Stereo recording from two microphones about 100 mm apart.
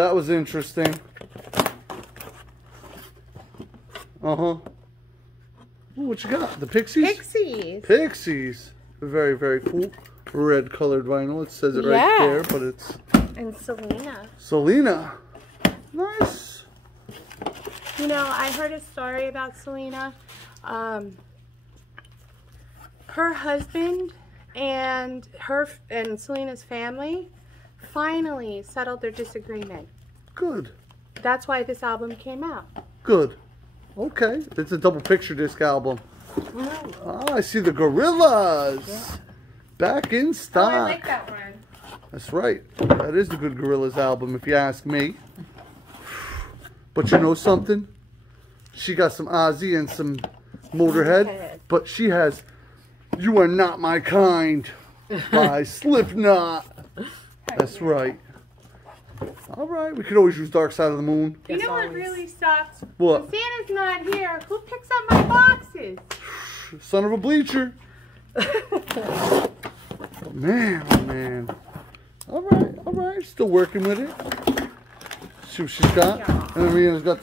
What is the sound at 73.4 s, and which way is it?
Speech, 25° right (ahead or behind).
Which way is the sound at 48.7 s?
45° right (ahead or behind).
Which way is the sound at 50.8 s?
20° right (ahead or behind).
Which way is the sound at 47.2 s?
50° right (ahead or behind).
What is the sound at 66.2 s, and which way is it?
Speech, 45° right (ahead or behind).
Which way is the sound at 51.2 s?
40° right (ahead or behind).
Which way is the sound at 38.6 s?
55° right (ahead or behind).